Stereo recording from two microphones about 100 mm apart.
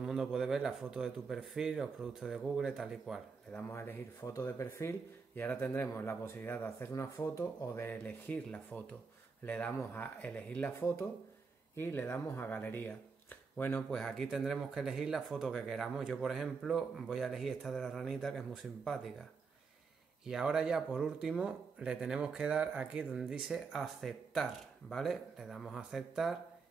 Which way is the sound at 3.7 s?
30° left (ahead or behind).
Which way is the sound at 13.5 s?
20° left (ahead or behind).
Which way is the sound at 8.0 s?
15° left (ahead or behind).